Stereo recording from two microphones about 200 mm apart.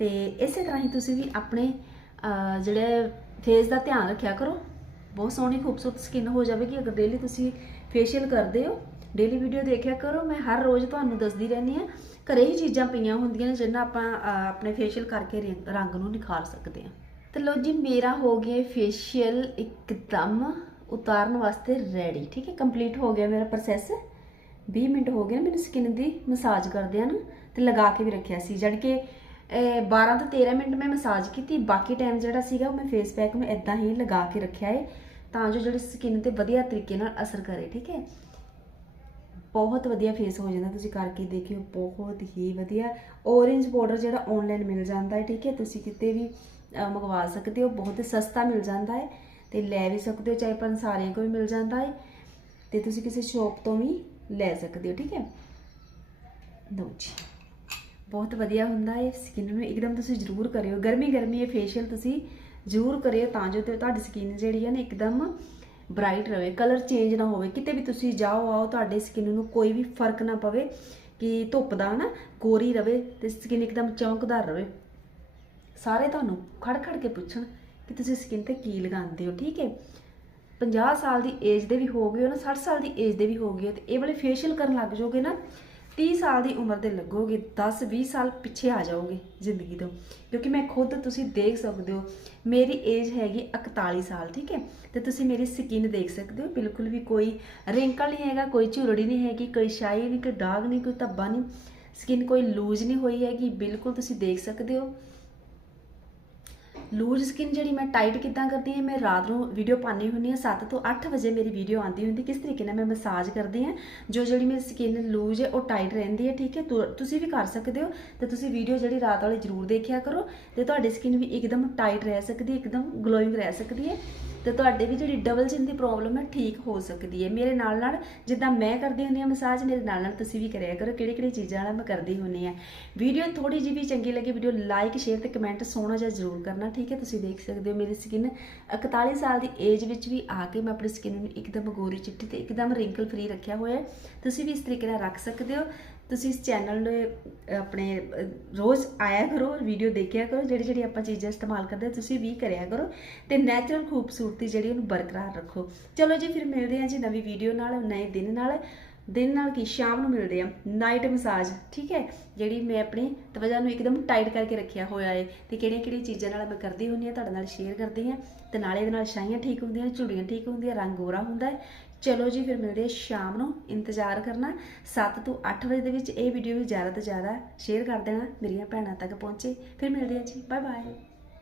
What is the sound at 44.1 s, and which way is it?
A woman's voice, 10° right (ahead or behind).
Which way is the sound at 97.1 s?
Centre (ahead or behind).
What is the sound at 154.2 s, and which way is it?
A woman's voice, centre (ahead or behind).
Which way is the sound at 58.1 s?
10° right (ahead or behind).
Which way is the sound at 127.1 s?
Centre (ahead or behind).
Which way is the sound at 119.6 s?
Centre (ahead or behind).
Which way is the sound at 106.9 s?
Centre (ahead or behind).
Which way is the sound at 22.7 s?
5° right (ahead or behind).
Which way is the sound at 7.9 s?
10° right (ahead or behind).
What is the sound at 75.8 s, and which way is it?
A woman's voice, centre (ahead or behind).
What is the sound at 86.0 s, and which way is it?
A woman's voice, 5° left (ahead or behind).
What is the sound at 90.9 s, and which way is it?
A woman's voice, centre (ahead or behind).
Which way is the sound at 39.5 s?
5° right (ahead or behind).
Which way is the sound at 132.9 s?
Centre (ahead or behind).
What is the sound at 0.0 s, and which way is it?
A woman's voice, 5° right (ahead or behind).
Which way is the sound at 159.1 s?
5° right (ahead or behind).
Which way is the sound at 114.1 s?
Centre (ahead or behind).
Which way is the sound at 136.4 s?
Centre (ahead or behind).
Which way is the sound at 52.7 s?
10° right (ahead or behind).